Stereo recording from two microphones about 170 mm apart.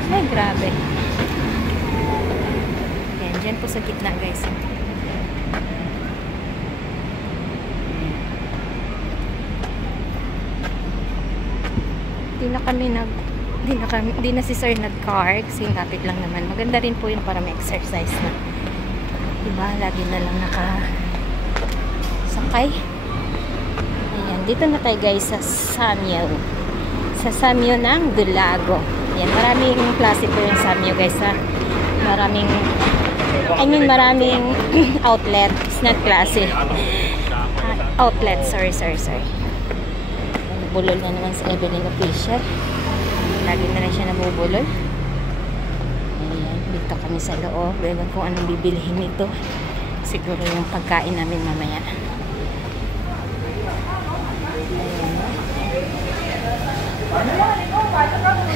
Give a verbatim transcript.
Ay, grabe. Ayan, dyan po sa gitna, guys. Di na kami nag di na, kami, di na si sir nag-car kasi napit lang naman. Maganda rin po yun para may exercise na. Diba? Lagi na lang naka sakay. Ayan. Dito na tayo guys sa Samyo. Sa Samyo ng Dulago. Ayan. Maraming klase po yung Samyo guys ha. Maraming I mean maraming outlet. It's not klase. Uh, outlet. Sorry, sorry, sorry. Bulol na naman sa Evelyn Official. Lagi na rin siya nabubulol. Ayan, dito kami sa loob. Ewan kung anong bibilihin ito. Siguro yung pagkain namin mamaya. Ayan.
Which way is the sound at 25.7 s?
25° left (ahead or behind).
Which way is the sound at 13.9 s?
15° left (ahead or behind).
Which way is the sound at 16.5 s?
15° left (ahead or behind).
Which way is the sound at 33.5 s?
30° left (ahead or behind).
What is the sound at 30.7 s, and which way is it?
Speech, 25° left (ahead or behind).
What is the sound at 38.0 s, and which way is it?
Speech, 10° left (ahead or behind).